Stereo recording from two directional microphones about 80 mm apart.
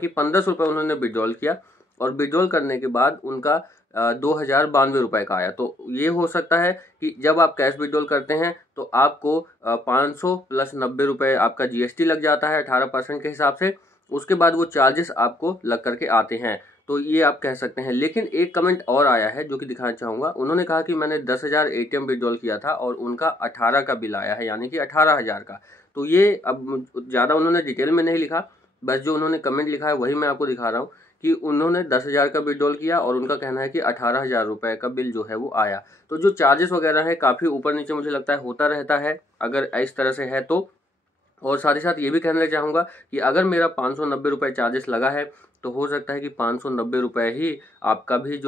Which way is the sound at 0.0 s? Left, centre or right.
Left.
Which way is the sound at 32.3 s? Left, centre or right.
Left.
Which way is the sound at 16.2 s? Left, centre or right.
Left.